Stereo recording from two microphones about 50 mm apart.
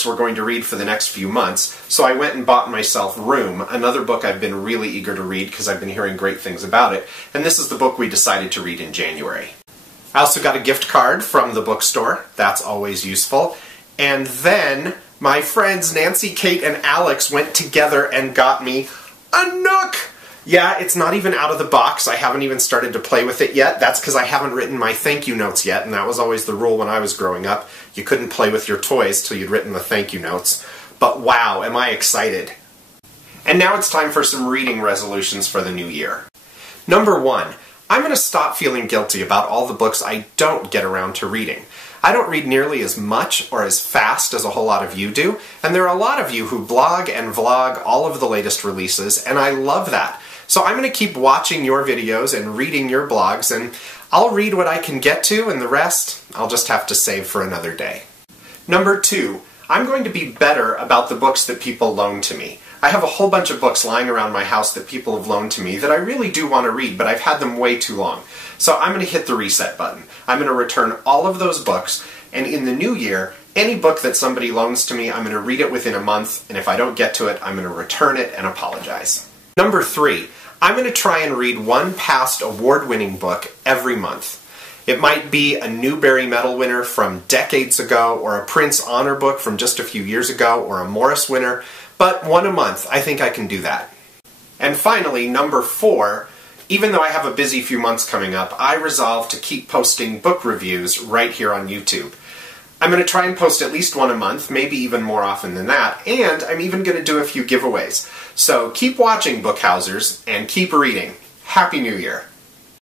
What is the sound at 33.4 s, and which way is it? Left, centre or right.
Speech, centre.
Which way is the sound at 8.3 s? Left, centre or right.
Right.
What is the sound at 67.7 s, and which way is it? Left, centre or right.
Speech, centre.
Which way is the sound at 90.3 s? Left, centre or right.
Centre.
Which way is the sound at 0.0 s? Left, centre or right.
Centre.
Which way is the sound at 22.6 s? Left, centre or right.
Centre.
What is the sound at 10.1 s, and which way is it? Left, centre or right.
Speech, centre.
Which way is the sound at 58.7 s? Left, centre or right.
Centre.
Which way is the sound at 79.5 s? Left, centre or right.
Centre.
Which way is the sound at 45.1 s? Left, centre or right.
Centre.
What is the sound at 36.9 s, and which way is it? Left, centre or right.
Speech, centre.